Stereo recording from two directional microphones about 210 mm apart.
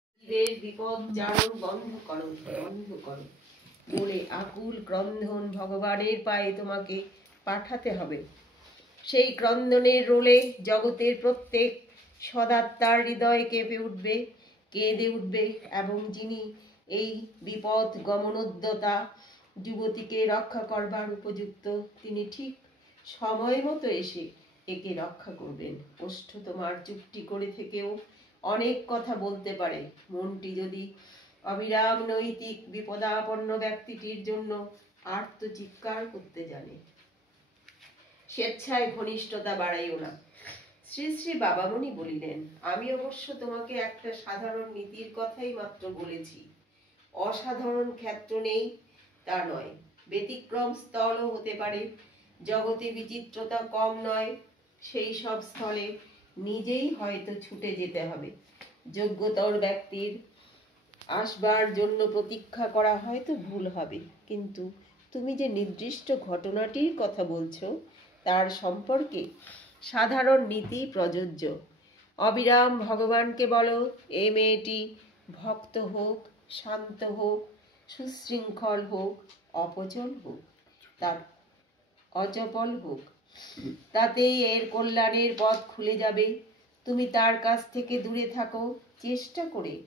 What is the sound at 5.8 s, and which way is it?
A woman's voice, 15° left (ahead or behind).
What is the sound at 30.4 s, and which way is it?
Speech, 20° left (ahead or behind).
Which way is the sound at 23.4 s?
20° left (ahead or behind).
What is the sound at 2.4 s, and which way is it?
Speech, 5° right (ahead or behind).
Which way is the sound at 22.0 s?
20° left (ahead or behind).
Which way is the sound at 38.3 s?
10° left (ahead or behind).